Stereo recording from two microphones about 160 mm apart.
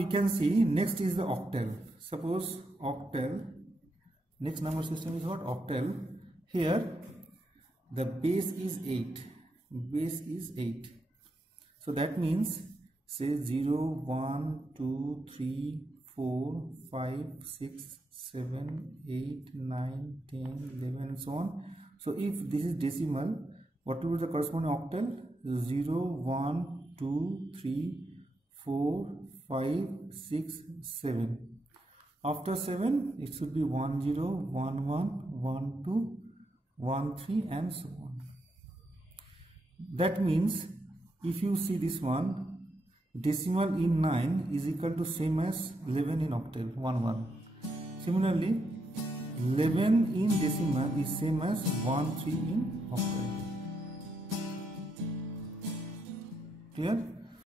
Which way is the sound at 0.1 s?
35° right (ahead or behind).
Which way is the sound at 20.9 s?
40° right (ahead or behind).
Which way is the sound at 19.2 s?
35° right (ahead or behind).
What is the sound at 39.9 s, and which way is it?
Speech, 35° right (ahead or behind).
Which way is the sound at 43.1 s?
35° right (ahead or behind).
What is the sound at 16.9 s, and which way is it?
Mantra, 35° right (ahead or behind).